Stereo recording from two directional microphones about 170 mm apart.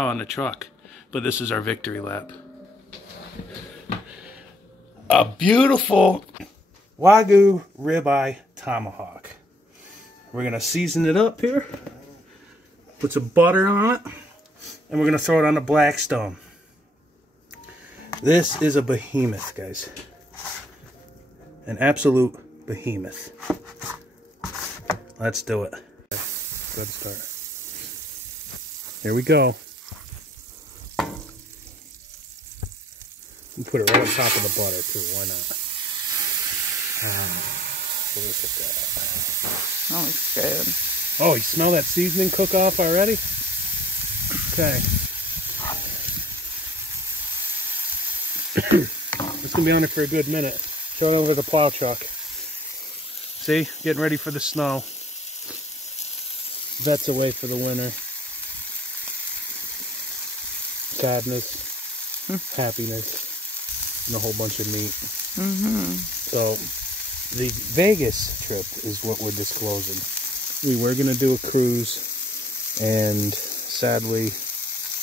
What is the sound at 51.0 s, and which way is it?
Speech, 30° right (ahead or behind).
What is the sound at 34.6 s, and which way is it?
Speech, 65° right (ahead or behind).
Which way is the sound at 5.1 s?
5° left (ahead or behind).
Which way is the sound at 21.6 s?
10° right (ahead or behind).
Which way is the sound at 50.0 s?
60° right (ahead or behind).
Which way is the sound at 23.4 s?
5° left (ahead or behind).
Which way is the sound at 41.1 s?
55° right (ahead or behind).